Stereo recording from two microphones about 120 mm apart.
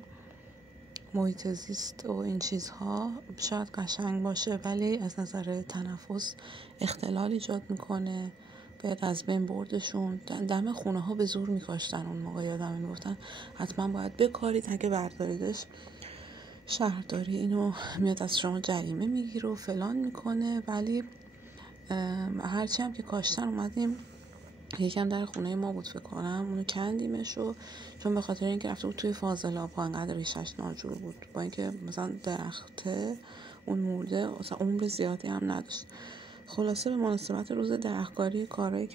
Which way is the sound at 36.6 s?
55° right (ahead or behind).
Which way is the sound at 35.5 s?
40° right (ahead or behind).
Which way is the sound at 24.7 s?
45° right (ahead or behind).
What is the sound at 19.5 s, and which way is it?
Speech, 35° right (ahead or behind).